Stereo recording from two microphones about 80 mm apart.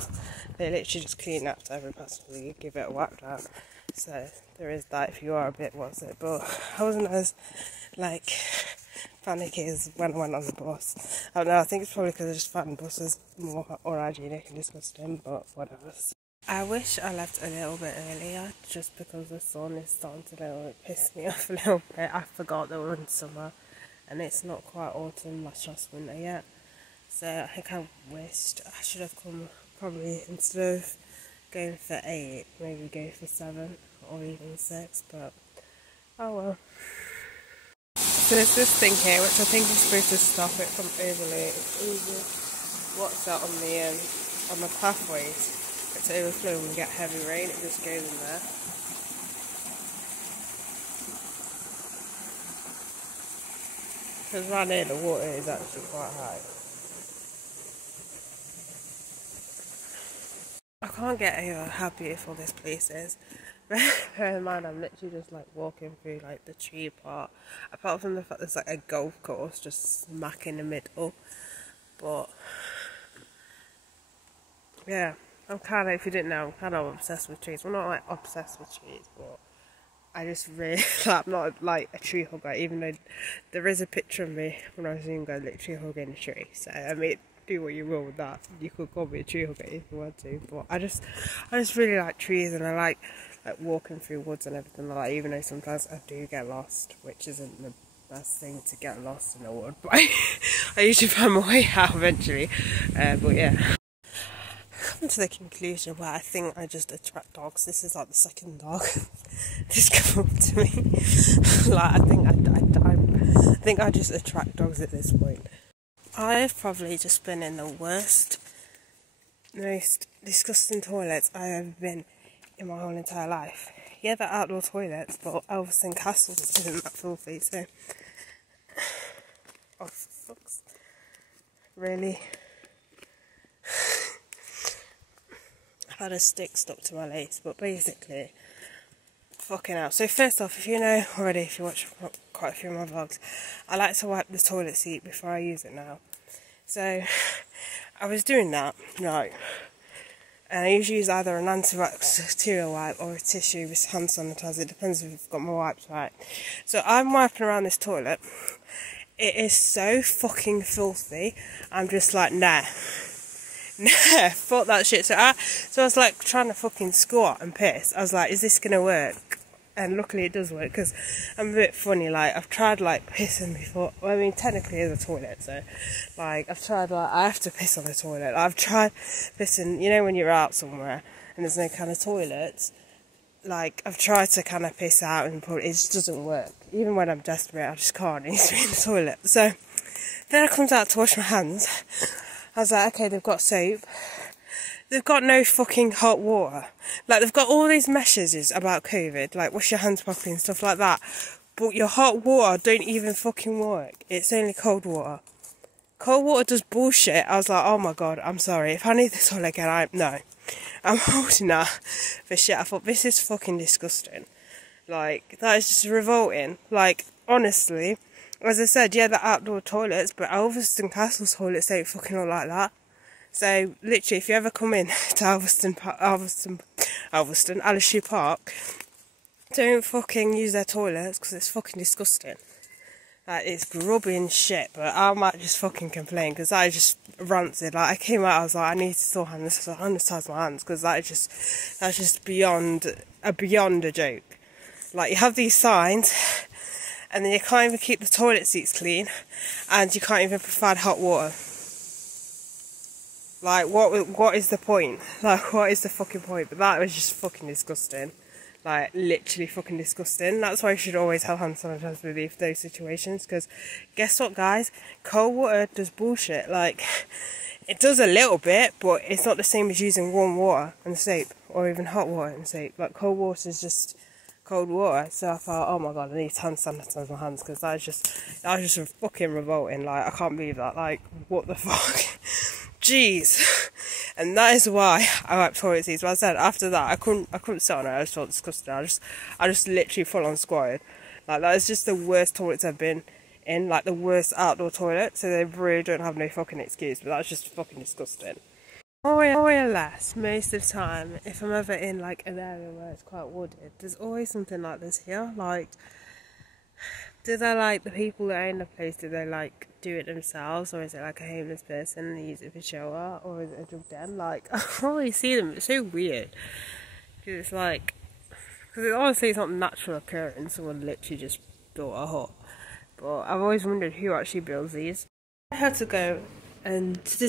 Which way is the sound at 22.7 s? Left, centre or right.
Centre.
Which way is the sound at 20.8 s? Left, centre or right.
Centre.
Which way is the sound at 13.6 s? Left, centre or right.
Centre.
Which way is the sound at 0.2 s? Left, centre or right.
Centre.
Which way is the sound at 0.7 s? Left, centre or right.
Centre.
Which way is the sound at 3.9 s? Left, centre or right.
Centre.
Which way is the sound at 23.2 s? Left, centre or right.
Centre.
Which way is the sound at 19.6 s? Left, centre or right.
Centre.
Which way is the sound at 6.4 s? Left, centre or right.
Centre.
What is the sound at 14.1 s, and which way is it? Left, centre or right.
Speech, centre.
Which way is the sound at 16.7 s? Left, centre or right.
Centre.